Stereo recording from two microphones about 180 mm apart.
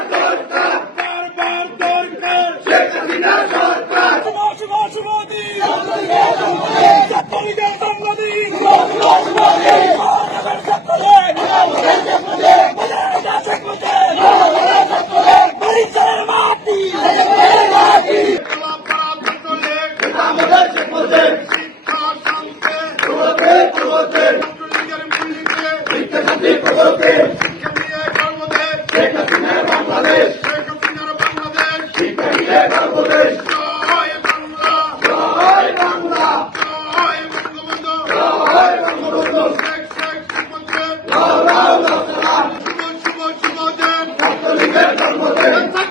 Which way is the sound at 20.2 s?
25° right (ahead or behind).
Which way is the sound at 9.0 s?
Centre (ahead or behind).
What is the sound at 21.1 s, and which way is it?
Singing, 20° right (ahead or behind).